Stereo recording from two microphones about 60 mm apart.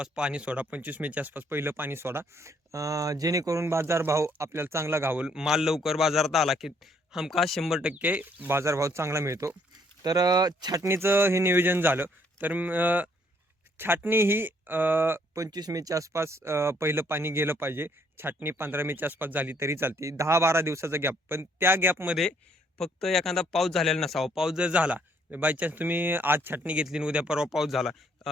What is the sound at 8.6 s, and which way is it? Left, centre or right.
Speech, right.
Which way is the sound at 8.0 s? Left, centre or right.
Right.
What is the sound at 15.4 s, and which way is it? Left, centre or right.
Speech, right.